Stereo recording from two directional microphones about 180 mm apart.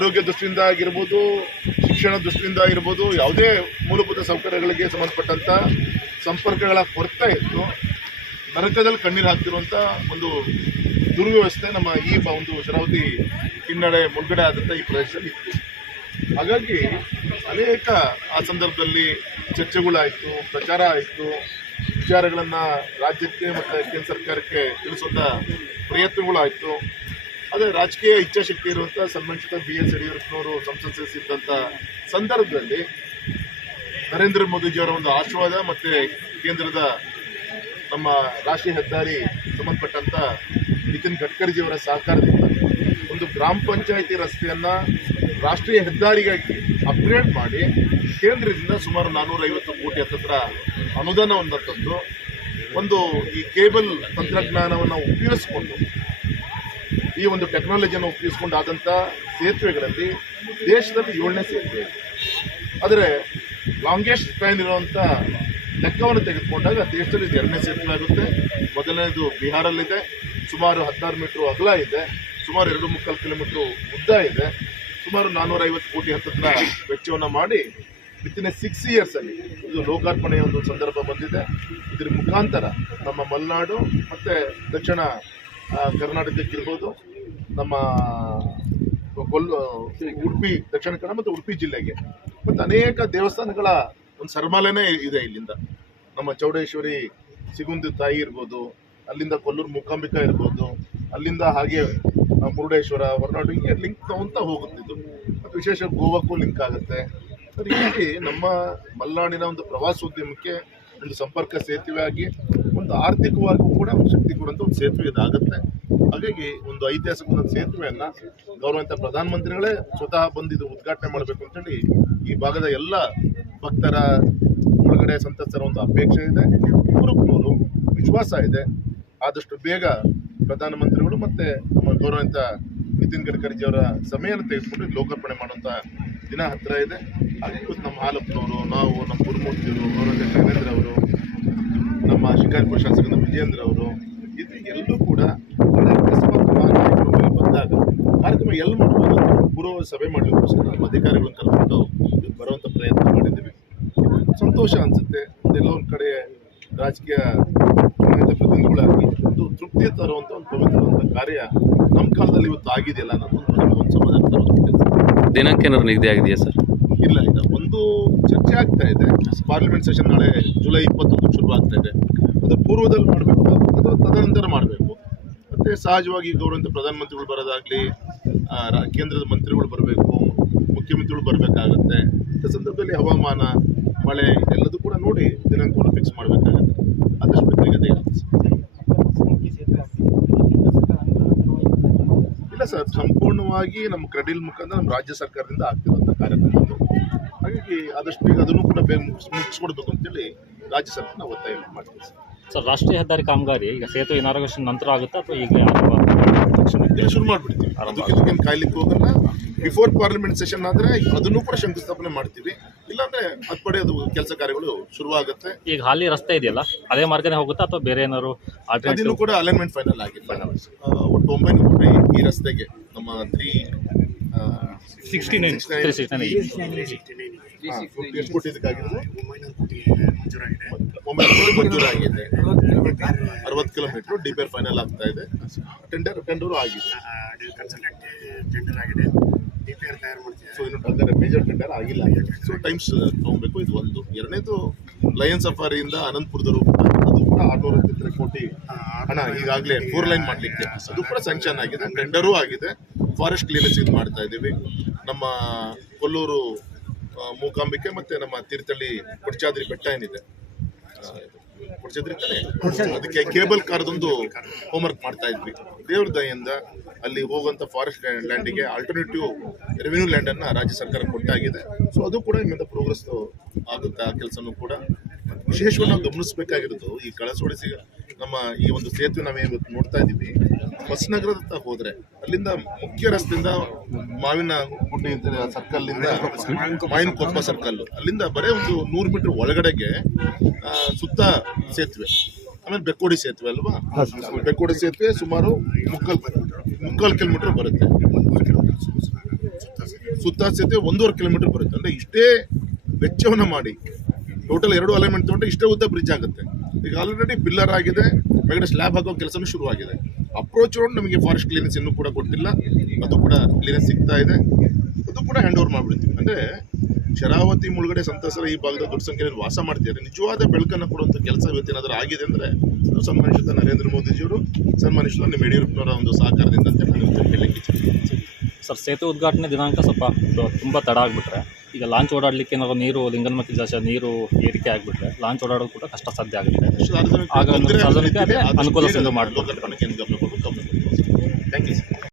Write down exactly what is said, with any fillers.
ಆರೋಗ್ಯ ದೃಷ್ಟಿಯಿಂದ ಆಗಿರ್ಬೋದು, ಶಿಕ್ಷಣ ದೃಷ್ಟಿಯಿಂದ ಆಗಿರ್ಬೋದು, ಯಾವುದೇ ಮೂಲಭೂತ ಸೌಕರ್ಯಗಳಿಗೆ ಸಂಬಂಧಪಟ್ಟಂಥ ಸಂಪರ್ಕಗಳ ಕೊರತೆ ಇತ್ತು. ನರಕದಲ್ಲಿ ಕಣ್ಣೀರು ಹಾಕ್ತಿರುವಂಥ ಒಂದು ದುರ್ವ್ಯವಸ್ಥೆ ನಮ್ಮ ಈ ಒಂದು ಶರಾವತಿ ಹಿನ್ನಡೆ ಮುಳುಗಡೆ ಆದಂಥ ಈ ಪ್ರದೇಶದಲ್ಲಿ ಇತ್ತು. ಹಾಗಾಗಿ ಅನೇಕ ಆ ಸಂದರ್ಭದಲ್ಲಿ ಚರ್ಚೆಗಳಾಯಿತು, ಪ್ರಚಾರ ಆಯಿತು, ವಿಚಾರಗಳನ್ನು ರಾಜ್ಯಕ್ಕೆ ಮತ್ತು ಕೇಂದ್ರ ಸರ್ಕಾರಕ್ಕೆ ತಿಳಿಸುವಂಥ ಪ್ರಯತ್ನಗಳಾಯಿತು. ಆದರೆ ರಾಜಕೀಯ ಇಚ್ಛಾಶಕ್ತಿ ಇರುವಂಥ ಸನ್ಮಾನಿತ ಬಿ ಎಸ್ ಯಡಿಯೂರಪ್ಪನವರು ಸಂಸತ್ ಸದಸ್ಯರಿದ್ದಂಥ ಸಂದರ್ಭದಲ್ಲಿ ನರೇಂದ್ರ ಮೋದಿಜಿಯವರ ಒಂದು ಆಶೀರ್ವಾದ ಮತ್ತು ಕೇಂದ್ರದ ನಮ್ಮ ರಾಷ್ಟ್ರೀಯ ಹೆದ್ದಾರಿ ಸಂಬಂಧಪಟ್ಟಂಥ ನಿತಿನ್ ಗಡ್ಕರಿಜಿಯವರ ಸಹಕಾರದಿಂದ ಒಂದು ಗ್ರಾಮ ಪಂಚಾಯಿತಿ ರಸ್ತೆಯನ್ನು ರಾಷ್ಟ್ರೀಯ ಹೆದ್ದಾರಿಗಾಗಿ ಅಪ್ಗ್ರೇಡ್ ಮಾಡಿ ಕೇಂದ್ರದಿಂದ ಸುಮಾರು ನಾನ್ನೂರ ಐವತ್ತು ಕೋಟಿ ಹತ್ತಿರ ಅನುದಾನವನ್ನು ತಂದು ಒಂದು ಈ ಕೇಬಲ್ ತಂತ್ರಜ್ಞಾನವನ್ನು ಉಪಯೋಗಿಸಿಕೊಂಡು ಈ ಒಂದು ಟೆಕ್ನಾಲಜಿಯನ್ನು ಉಪಯೋಗಿಸಿಕೊಂಡಾದಂಥ ಸೇತುವೆಗಳಲ್ಲಿ ದೇಶದಲ್ಲಿ ಏಳನೇ ಸೇತುವೆ. ಆದರೆ ಲಾಂಗೆಸ್ಟ್ ಸ್ಪ್ಯಾನ್ ಇರುವಂಥ ಲೆಕ್ಕವನ್ನು ತೆಗೆದುಕೊಂಡಾಗ ದೇಶದಲ್ಲಿ ಇದು ಎರಡನೇ ಸೇತುವೆ ಆಗುತ್ತೆ. ಮೊದಲನೇದು ಬಿಹಾರಲ್ಲಿದೆ, ಸುಮಾರು ಹದಿನಾರು ಮೀಟ್ರು ಅಗಲ ಇದೆ, ಸುಮಾರು ಎರಡು ಮುಕ್ಕಾಲು ಕಿಲೋಮೀಟ್ರು ಉದ್ದ ಇದೆ, ಸುಮಾರು ನಾನ್ನೂರ ಐವತ್ತು ಕೋಟಿ ಹತ್ತಿರ ವೆಚ್ಚವನ್ನು ಮಾಡಿ ವಿತಿನ್ ಎ ಸಿಕ್ಸ್ ಇಯರ್ಸಲ್ಲಿ ಇದು ಲೋಕಾರ್ಪಣೆಯ ಒಂದು ಸಂದರ್ಭ ಬಂದಿದೆ. ಇದರ ಮುಖಾಂತರ ನಮ್ಮ ಮಲೆನಾಡು ಮತ್ತು ದಕ್ಷಿಣ ಕರ್ನಾಟಕಕ್ಕಿರ್ಬೋದು, ನಮ್ಮ ಕೊಲ್ಲ ಉಡುಪಿ ದಕ್ಷಿಣ ಕನ್ನಡ ಮತ್ತು ಉಡುಪಿ ಜಿಲ್ಲೆಗೆ ಮತ್ತು ಅನೇಕ ದೇವಸ್ಥಾನಗಳ ಒಂದು ಸರಮಾಲೆನೇ ಇದೆ. ಇಲ್ಲಿಂದ ನಮ್ಮ ಚೌಡೇಶ್ವರಿ ಸಿಗುಂದಿ ತಾಯಿ ಇರ್ಬೋದು, ಅಲ್ಲಿಂದ ಕೊಲ್ಲೂರು ಮೂಕಾಂಬಿಕಾ ಇರ್ಬೋದು, ಅಲ್ಲಿಂದ ಹಾಗೆ ಮುರುಡೇಶ್ವರ, ಹೊರನಾಡು, ಹಿಂಗೆ ಲಿಂಕ್ ತಗೊಂತ ಹೋಗುತ್ತಿದ್ದು ಮತ್ತು ವಿಶೇಷ ಗೋವಾಕ್ಕೂ ಲಿಂಕ್ ಆಗುತ್ತೆ. ಸೊ ಹೀಗಾಗಿ ನಮ್ಮ ಮಲೆನಾಡಿನ ಒಂದು ಪ್ರವಾಸೋದ್ಯಮಕ್ಕೆ ಒಂದು ಸಂಪರ್ಕ ಸೇತುವೆ ಆಗಿ ಒಂದು ಆರ್ಥಿಕವಾಗಿಯೂ ಕೂಡ ಶಕ್ತಿ ಕೊಡುವಂಥ ಒಂದು ಸೇತುವೆ ಇದಾಗುತ್ತೆ. ಹಾಗಾಗಿ ಒಂದು ಐತಿಹಾಸಿಕ ಒಂದು ಸೇತುವೆಯನ್ನು ಗೌರವಾನ್ವಿತ ಪ್ರಧಾನಮಂತ್ರಿಗಳೇ ಸ್ವತಃ ಬಂದಿದ್ದು ಉದ್ಘಾಟನೆ ಮಾಡಬೇಕು ಅಂತೇಳಿ ಈ ಭಾಗದ ಎಲ್ಲ ಭಕ್ತರ ಒಳಗಡೆ ಸಂತಸರ ಒಂದು ಅಪೇಕ್ಷೆ ಇದೆ, ನೂರಕ್ಕೆ ನೂರು ವಿಶ್ವಾಸ ಇದೆ. ಆದಷ್ಟು ಬೇಗ ಪ್ರಧಾನಮಂತ್ರಿಗಳು ಮತ್ತು ನಮ್ಮ ಗೌರವಾನ್ವಿತ ನಿತಿನ್ ಗಡ್ಕರಿಜಿಯವರ ಸಮಯವನ್ನು ತೆಗೆದುಕೊಂಡು ಲೋಕಾರ್ಪಣೆ ಮಾಡುವಂಥ ದಿನ ಹತ್ತಿರ ಇದೆ. ಹಾಗಾಗಿ ಇವತ್ತು ನಮ್ಮ ಹಾಲಪ್ಪನವರು, ನಾವು, ನಮ್ಮ ಗುರುಮೂರ್ತಿಯವರು, ಗೌರವಾನ್ವಿತ ಶೈಲೇಂದ್ರ ಅವರು, ನಮ್ಮ ಶಿಕಾರಿಪುರ ಶಾಸಕರ ವಿಜೇಂದ್ರ ಅವರು, ಇದು ಎಲ್ಲರೂ ಕೂಡ ಬಂದಾಗ ಕಾರ್ಯಕ್ರಮ ಎಲ್ಲಿ ಮಾಡ್ಬೋದು ಪೂರ್ವ ಸಭೆ ಮಾಡಲಿಕ್ಕೋಸ್ಕರ ನಮ್ಮ ಅಧಿಕಾರಿಗಳನ್ನು ಕರೆದುಕೊಂಡು ಬರುವಂಥ ಪ್ರಯತ್ನ ಮಾಡಿದ್ದೀವಿ. ಸಂತೋಷ ಅನಿಸುತ್ತೆ. ಎಲ್ಲೋ ಒಂದು ಕಡೆ ರಾಜಕೀಯ ಚುನಾಯಿತ ಪ್ರತಿನಿಧಿಗಳಾಗಿ ಒಂದು ತೃಪ್ತಿ ತರುವಂಥ ಒಂದು ಪವಿತ್ರವಂಥ ಕಾರ್ಯ ನಮ್ಮ ಕಾಲದಲ್ಲಿ ಇವತ್ತು ಆಗಿದೆಯಲ್ಲ ಅನ್ನೋದು ನಮಗೊಂದು ಸಮಾಧಾನ ತರುವಂಥ ದಿನಾಂಕ ಏನಾದ್ರು ನಿಗದಿ ಆಗಿದೆಯಾ ಸರ್? ಇಲ್ಲ, ಇಲ್ಲ, ಒಂದು ಚರ್ಚೆ ಆಗ್ತಾ ಇದೆ. ಪಾರ್ಲಿಮೆಂಟ್ ಸೆಷನ್ ನಾಳೆ ಜುಲೈ ಇಪ್ಪತ್ತೊಂದು ಶುರು ಆಗ್ತಾ ಇದೆ. ಅದು ಪೂರ್ವದಲ್ಲಿ ಮಾಡಬೇಕು ಅಥವಾ ತದನಂತರ ಮಾಡಬೇಕು. ಮತ್ತು ಸಹಜವಾಗಿ ಗೌರವಂತ ಪ್ರಧಾನಮಂತ್ರಿಗಳು ಬರೋದಾಗಲಿ, ಕೇಂದ್ರದ ಮಂತ್ರಿಗಳು ಬರಬೇಕು, ಮುಖ್ಯಮಂತ್ರಿಗಳು ಬರಬೇಕಾಗುತ್ತೆ. ಇಂಥ ಸಂದರ್ಭದಲ್ಲಿ ಹವಾಮಾನ, ಮಳೆ ಎಲ್ಲದೂ ಕೂಡ ನೋಡಿ ದಿನಾಂಕವನ್ನು ಫಿಕ್ಸ್ ಮಾಡಬೇಕಾಗುತ್ತೆ. ಆದಷ್ಟು ಬೇಗನೆ ಇಲ್ಲ ಸರ್, ಸಂಪೂರ್ಣವಾಗಿ ನಮ್ಮ ಕ್ರೆಡಿಲ್ ಮುಖಾಂತರ ನಮ್ಮ ರಾಜ್ಯ ಸರ್ಕಾರದಿಂದ ಆಗ್ತಿರುವಂಥ ಕಾರ್ಯಕ್ರಮ ಅದು. ಹಾಗಾಗಿ ಆದಷ್ಟು ಬೇಗ ಅದನ್ನು ಕೂಡ ಬೇಗ ಮುಗಿಸ್ಕೊಡ್ಬೇಕು ಅಂತೇಳಿ ರಾಜ್ಯ ಸರ್ಕಾರ ನಾವು ಒತ್ತಾಯ ಮಾಡ್ತೀವಿ ಸರ್. ಸರ್, ರಾಷ್ಟ್ರೀಯ ಹೆದ್ದಾರಿ ಕಾಮಗಾರಿ ಈಗ ಸೇತುವೆ ಇನಾಗ್ರೇಷನ್ ನಂತರ ಆಗುತ್ತಾ ಅಥವಾ ಈಗ ತಕ್ಷಣ ಶುರು ಮಾಡಿಬಿಡ್ತೀವಿ? ಅದಕ್ಕೆ ಕಾಯ್ಲಿಕ್ಕೆ ಹೋಗಲ್ಲ. ಬಿಫೋರ್ ಪಾರ್ಲಿಮೆಂಟ್ ಸೆಷನ್ ಆದರೆ ಅದನ್ನು ಕೂಡ ಶಂಕುಸ್ಥಾಪನೆ ಮಾಡ್ತೀವಿ, ಇಲ್ಲಾಂದ್ರೆ ಅದು ಪಡೆ ಅದು ಕೆಲಸ ಕಾರ್ಯಗಳು ಶುರುವಾಗುತ್ತೆ. ಈಗ ಹಾಲಿ ರಸ್ತೆ ಇದೆಯಲ್ಲ, ಅದೇ ಮಾರ್ಗನೇ ಹೋಗುತ್ತಾ ಅಥವಾ ಬೇರೆ ಏನಾದ್ರು? ಅದನ್ನು ಕೂಡ ಅಲೈನ್ಮೆಂಟ್ ಫೈನಲ್ ಆಗಿದೆ. ಒಟ್ಟು ಒಂಬೈನೂರು ಕೋಟಿ ಈ ರಸ್ತೆಗೆ ನಮ್ಮ ತ್ರೀ ಸಿಕ್ಸ್ಟಿ ನೈನ್ ಎಷ್ಟು ಕೋಟಿ ಇದಕ್ಕಾಗಿದೆ? ಒಂಬೈನೂರು ಕೋಟಿ ಮಂಜೂರಾಗಿದೆ. ಅರವತ್ತು ಕಿಲೋಮೀಟರ್ ಡಿಪೇರ್ ಫೈನಲ್ ಆಗ್ತಾ ಇದೆ. ಟೆಂಡರ್ ಟೆಂಡರು ಆಗಿದೆ. ಟೆಂಡರ್ ಆಗಿದೆ. ಸೊ ಇನ್ನು ಅಂದರೆ ಮೇಜರ್ ಟೆಂಡರ್ ಆಗಿಲ್ಲ. ಸೊ ಟೈಮ್ಸ್ ತೊಗೊಬೇಕು. ಇದು ಒಂದು. ಎರಡನೇದು ಲಯನ್ ಸಫಾರಿಯಿಂದ ಅನಂತಪುರದವರೆಗೂ ಅದು ಕೂಡ ಆರ್ನೂರ ಹತ್ತಿರ ಕೋಟಿ ಹಣ ಈಗಾಗಲೇ ಫೋರ್ ಲೈನ್ ಮಾಡಲಿಕ್ಕೆ ಅದು ಕೂಡ ಸ್ಯಾಂಕ್ಷನ್ ಆಗಿದೆ. ಟೆಂಡರೂ ಆಗಿದೆ. ಫಾರೆಸ್ಟ್ ಕ್ಲಿಯರೆನ್ಸ್ ಇದು ಮಾಡ್ತಾ ಇದ್ದೀವಿ. ನಮ್ಮ ಕೊಲ್ಲೂರು ಮೂಕಾಂಬಿಕೆ ಮತ್ತು ನಮ್ಮ ತೀರ್ಥಹಳ್ಳಿ ಕೊಡಚಾದ್ರಿ ಬೆಟ್ಟ ಏನಿದೆ, ಕೊಡಚಾದ್ರಿ ಅದಕ್ಕೆ ಕೇಬಲ್ ಕಾರ್ದೊಂದು ಹೋಮ್ವರ್ಕ್ ಮಾಡ್ತಾ ಇದ್ವಿ. ದೇವ್ರ ದಯಿಂದ ಅಲ್ಲಿ ಹೋಗುವಂಥ ಫಾರೆಸ್ಟ್ ಲ್ಯಾಂಡಿಗೆ ಆಲ್ಟರ್ನೇಟಿವ್ ರೆವಿನ್ಯೂ ಲ್ಯಾಂಡನ್ನು ರಾಜ್ಯ ಸರ್ಕಾರ ಕೊಟ್ಟಾಗಿದೆ. ಸೊ ಅದು ಕೂಡ ಇನ್ನೊಂದು ಪ್ರೋಗ್ರೆಸ್ ಆಗುತ್ತೆ. ಆ ಕೆಲಸನೂ ಕೂಡ ವಿಶೇಷವಾಗಿ ನಾವು ಗಮನಿಸಬೇಕಾಗಿರೋದು ಈ ಕಳಸೋಡಿಸಿ ನಮ್ಮ ಈ ಒಂದು ಸೇತುವೆ ನಾವೇನು ನೋಡ್ತಾ ಇದ್ದೀವಿ, ಹೊಸನಗರದ ಹೋದರೆ ಅಲ್ಲಿಂದ ಮುಖ್ಯ ರಸ್ತೆಯಿಂದ ಮಾವಿನ ಗುಡ್ಡೆ ಸರ್ಕಲ್ನಿಂದ ಮಾವಿನ ಕೊಪ್ಪ ಸರ್ಕಲ್ಲು ಅಲ್ಲಿಂದ ಬರೀ ಒಂದು ನೂರು ಮೀಟರ್ ಒಳಗಡೆಗೆ ಸುತ್ತ ಸೇತುವೆ. ಆಮೇಲೆ ಬೆಕ್ಕೋಡಿ ಸೇತುವೆ ಅಲ್ವಾ, ಬೆಕ್ಕೋಡಿ ಸೇತುವೆ ಸುಮಾರು ಮುಕ್ಕಾಲು ಮುಕ್ಕಾಲು ಕಿಲೋಮೀಟರ್ ಬರುತ್ತೆ. ಸುತ್ತ ಸೇತುವೆ ಒಂದೂವರೆ ಕಿಲೋಮೀಟರ್ ಬರುತ್ತೆ. ಅಂದರೆ ಇಷ್ಟೇ ವೆಚ್ಚವನ್ನು ಮಾಡಿ ಟೋಟಲ್ ಎರಡು ಅಲೈನ್ಮೆಂಟ್ ತೊಗೊಂಡ್ರೆ ಇಷ್ಟೇ ಉದ್ದ ಬ್ರಿಡ್ಜ್ ಆಗುತ್ತೆ. ಈಗ ಆಲ್ರೆಡಿ ಪಿಲ್ಲರ್ ಆಗಿದೆ, ಮೇಲ್ಗಡೆ ಸ್ಲ್ಯಾಬ್ ಹಾಕೋ ಕೆಲಸನೂ ಶುರುವಾಗಿದೆ. ಅಪ್ರೋಚ್ ರೋಡ್ ನಮಗೆ ಫಾರೆಸ್ಟ್ ಕ್ಲಿಯರೆನ್ಸ್ ಇನ್ನೂ ಕೂಡ ಕೊಟ್ಟಿಲ್ಲ, ಅದು ಕೂಡ ಕ್ಲಿಯರೆನ್ಸ್ ಸಿಗ್ತಾ ಇದೆ. ಅದು ಕೂಡ ಹ್ಯಾಂಡ್ ಓವರ್ ಮಾಡಿಬಿಡ್ತೀವಿ. ಅಂದರೆ ಶರಾವತಿ ಮುಳುಗಡೆ ಸಂತಸರ ಈ ಭಾಗದ ದೊಡ್ಡ ಸಂಖ್ಯೆಯಲ್ಲಿ ವಾಸ ಮಾಡ್ತಿದ್ದಾರೆ. ನಿಜವಾದ ಬೆಳಕನ್ನು ಕೊಡುವಂಥ ಕೆಲಸ ಇವತ್ತೇನಾದರೂ ಆಗಿದೆ ಅಂದರೆ ಸನ್ಮಾನಿಸಿದ ನರೇಂದ್ರ ಮೋದಿಜಿಯವರು, ಸನ್ಮಾನಿಸಿದ ನಿಮ್ಮ ಯಡಿಯೂರಪ್ಪನವರ ಒಂದು ಸಹಕಾರದಿಂದ ಅಂತ ಹೇಳಲಿಕ್ಕೆ ಸರ್. ಸೇತುವೆ ಉದ್ಘಾಟನೆ ದಿನಾಂಕ ಸ್ವಲ್ಪ ತುಂಬ ತಡ ಆಗಿಬಿಟ್ರೆ, ಈಗ ಲಾಂಚ್ ಓಡಾಡಲಿಕ್ಕೆ ಏನಾದ್ರು ನೀರು ಲಿಂಗನಮಕ್ಕಿ ಜಲಾಶಯ ನೀರು ಏರಿಕೆ ಆಗಿಬಿಟ್ರೆ ಲಾಂಚ್ ಓಡಾಡೋದು ಕೂಡ ಕಷ್ಟ ಸಾಧ್ಯ ಆಗುತ್ತೆ. ಆಗ ಅನುಕೂಲ ಮಾಡಬೇಕು. Thank you sir.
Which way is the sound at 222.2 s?
10° left (ahead or behind).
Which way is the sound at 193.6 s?
Centre (ahead or behind).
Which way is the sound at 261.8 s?
Centre (ahead or behind).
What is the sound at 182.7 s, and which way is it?
Speech, centre (ahead or behind).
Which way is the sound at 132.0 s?
Centre (ahead or behind).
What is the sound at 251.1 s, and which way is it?
A man's voice, 5° left (ahead or behind).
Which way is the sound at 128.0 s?
5° left (ahead or behind).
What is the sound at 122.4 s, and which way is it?
Speech, 5° left (ahead or behind).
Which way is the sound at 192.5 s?
Centre (ahead or behind).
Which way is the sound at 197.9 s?
Centre (ahead or behind).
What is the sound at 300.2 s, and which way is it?
Speech, 5° left (ahead or behind).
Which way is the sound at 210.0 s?
5° left (ahead or behind).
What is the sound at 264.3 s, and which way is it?
Speech, 25° left (ahead or behind).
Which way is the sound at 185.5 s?
Centre (ahead or behind).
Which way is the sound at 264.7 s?
Centre (ahead or behind).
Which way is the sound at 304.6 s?
Centre (ahead or behind).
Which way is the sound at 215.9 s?
25° left (ahead or behind).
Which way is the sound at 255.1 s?
5° left (ahead or behind).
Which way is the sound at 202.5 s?
45° left (ahead or behind).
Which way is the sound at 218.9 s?
Centre (ahead or behind).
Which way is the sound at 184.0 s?
5° right (ahead or behind).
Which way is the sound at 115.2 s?
Centre (ahead or behind).